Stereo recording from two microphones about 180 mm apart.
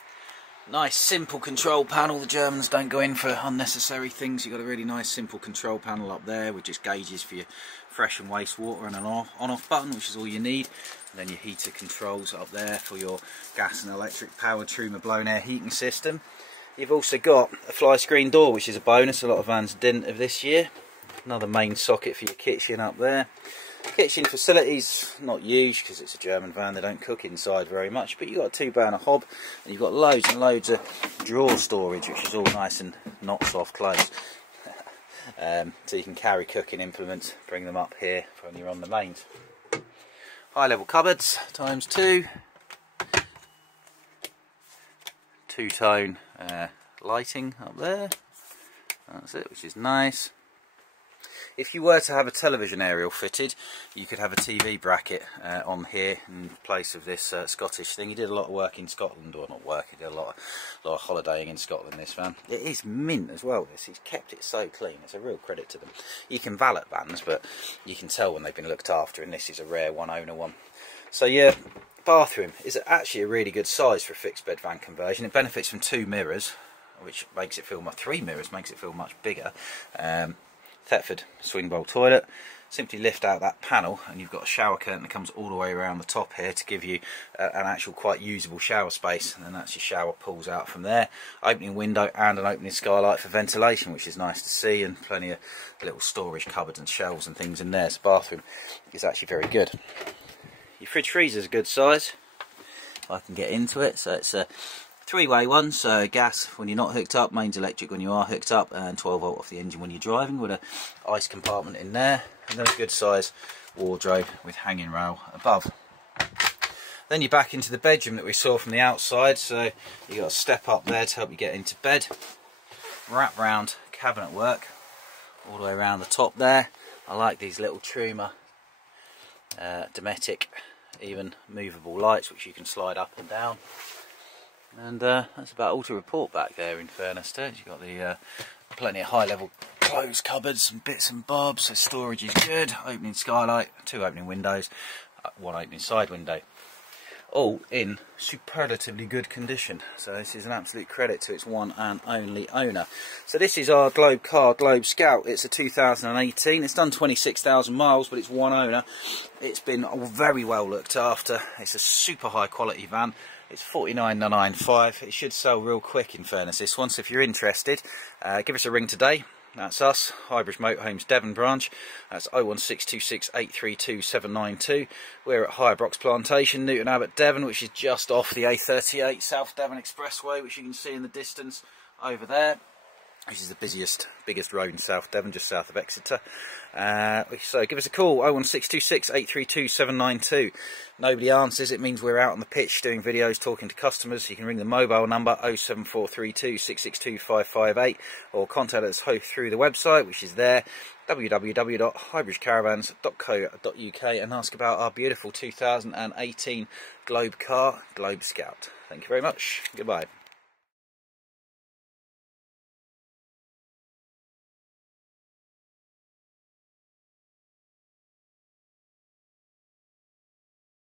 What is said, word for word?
Nice simple control panel. The Germans don't go in for unnecessary things. You've got a really nice simple control panel up there with just gauges for your fresh and waste water and an on-off button, which is all you need. And then your heater controls up there for your gas and electric powered Truma blown air heating system. You've also got a fly screen door, which is a bonus. A lot of vans didn't have this year. Another main socket for your kitchen up there. Kitchen facilities, not huge because it's a German van, they don't cook inside very much, but you've got a two burner hob and you've got loads and loads of drawer storage, which is all nice and not soft close. um, so you can carry cooking implements, bring them up here when you're on the mains. High level cupboards times two, two tone uh, lighting up there, that's it, which is nice. If you were to have a television aerial fitted, you could have a T V bracket uh, on here in place of this uh, Scottish thing. He did a lot of work in Scotland, or not work, he did a lot of, a lot of holidaying in Scotland, this van. It is mint as well, this. He's kept it so clean, it's a real credit to them. You can valet vans, but you can tell when they've been looked after, and this is a rare one owner one. So yeah, bathroom is actually a really good size for a fixed bed van conversion. It benefits from two mirrors, which makes it feel much, three mirrors makes it feel much bigger. Um, Thetford swing bowl toilet. Simply lift out that panel and you've got a shower curtain that comes all the way around the top here to give you uh, an actual quite usable shower space, and then that's your shower pulls out from there. Opening window and an opening skylight for ventilation, which is nice to see, and plenty of little storage cupboards and shelves and things in there. So bathroom is actually very good. Your fridge freezer is a good size. I can get into it. So it's a three-way one, so gas when you're not hooked up, mains electric when you are hooked up, and twelve volt off the engine when you're driving, with a ice compartment in there, and then a good size wardrobe with hanging rail above. Then you're back into the bedroom that we saw from the outside, so you've got a step up there to help you get into bed. Wrap round cabinet work all the way around the top there. I like these little Truma uh, Dometic even movable lights which you can slide up and down. And uh, that's about all to report back there, in fairness to it. You've got the uh, plenty of high level clothes cupboards and bits and bobs, so storage is good. Opening skylight, two opening windows, one opening side window. All in superlatively good condition. So this is an absolute credit to its one and only owner. So this is our Globe Car Globe Scout. It's a two thousand eighteen. It's done twenty-six thousand miles, but it's one owner. It's been very well looked after. It's a super high quality van. It's forty-nine nine ninety-five. It should sell real quick, in fairness, this one. So if you're interested, uh, give us a ring today. That's us, Highbridge Motorhomes Devon branch. That's oh one six two six eight three two seven nine two. We're at Highbrox Plantation, Newton Abbot, Devon, which is just off the A thirty-eight South Devon Expressway, which you can see in the distance over there. This is the busiest, biggest road in South Devon, just south of Exeter. Uh, so give us a call, oh one six two six eight three two seven nine two. Nobody answers, it means we're out on the pitch doing videos, talking to customers. You can ring the mobile number oh seven four three two six six two five five eight, or contact us through the website, which is there, w w w dot highbridge caravans dot co dot u k, and ask about our beautiful two thousand eighteen Globe Car Globe Scout. Thank you very much, goodbye.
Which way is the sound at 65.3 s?
30° left (ahead or behind).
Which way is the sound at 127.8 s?
20° right (ahead or behind).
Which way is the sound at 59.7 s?
15° left (ahead or behind).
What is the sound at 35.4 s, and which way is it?
Speech, 20° left (ahead or behind).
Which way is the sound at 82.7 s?
Centre (ahead or behind).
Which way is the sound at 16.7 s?
15° left (ahead or behind).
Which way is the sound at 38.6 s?
Centre (ahead or behind).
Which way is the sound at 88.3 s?
10° left (ahead or behind).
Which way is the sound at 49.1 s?
10° left (ahead or behind).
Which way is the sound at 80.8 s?
Centre (ahead or behind).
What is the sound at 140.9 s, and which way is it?
Speech, 20° left (ahead or behind).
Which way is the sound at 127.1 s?
Centre (ahead or behind).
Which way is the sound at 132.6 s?
10° left (ahead or behind).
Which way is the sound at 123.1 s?
Centre (ahead or behind).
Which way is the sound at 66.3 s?
15° left (ahead or behind).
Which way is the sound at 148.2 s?
15° left (ahead or behind).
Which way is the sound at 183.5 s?
20° left (ahead or behind).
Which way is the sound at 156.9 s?
30° left (ahead or behind).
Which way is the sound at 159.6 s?
20° left (ahead or behind).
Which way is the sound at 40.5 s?
10° left (ahead or behind).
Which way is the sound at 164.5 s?
40° left (ahead or behind).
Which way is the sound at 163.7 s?
10° right (ahead or behind).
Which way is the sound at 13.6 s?
15° right (ahead or behind).